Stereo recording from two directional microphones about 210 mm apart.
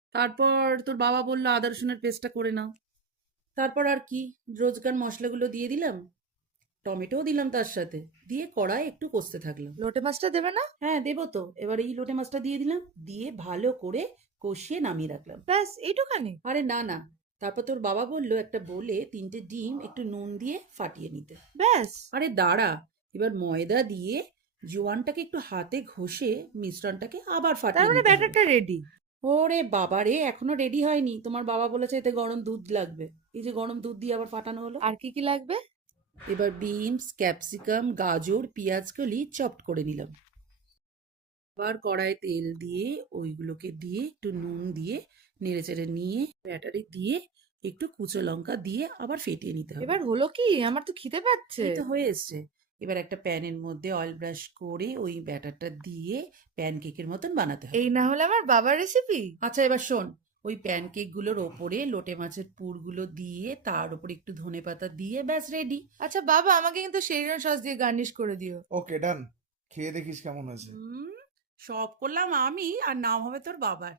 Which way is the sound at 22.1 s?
50° right (ahead or behind).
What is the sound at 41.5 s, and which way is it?
Speech, 45° right (ahead or behind).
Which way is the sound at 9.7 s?
25° right (ahead or behind).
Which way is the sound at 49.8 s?
25° right (ahead or behind).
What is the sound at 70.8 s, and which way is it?
Speech, 45° right (ahead or behind).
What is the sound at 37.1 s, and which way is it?
Speech, 40° right (ahead or behind).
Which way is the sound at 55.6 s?
45° right (ahead or behind).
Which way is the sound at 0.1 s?
50° right (ahead or behind).